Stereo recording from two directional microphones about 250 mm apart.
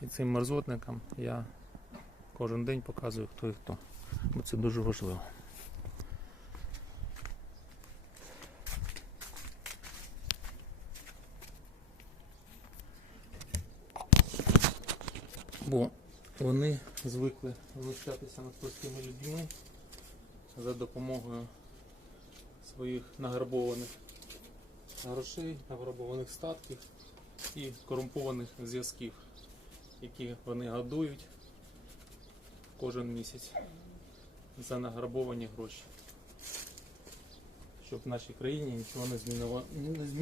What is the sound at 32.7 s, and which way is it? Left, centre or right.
Speech, centre.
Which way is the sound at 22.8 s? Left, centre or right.
Centre.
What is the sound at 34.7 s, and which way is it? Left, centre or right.
Speech, centre.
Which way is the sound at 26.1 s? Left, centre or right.
Centre.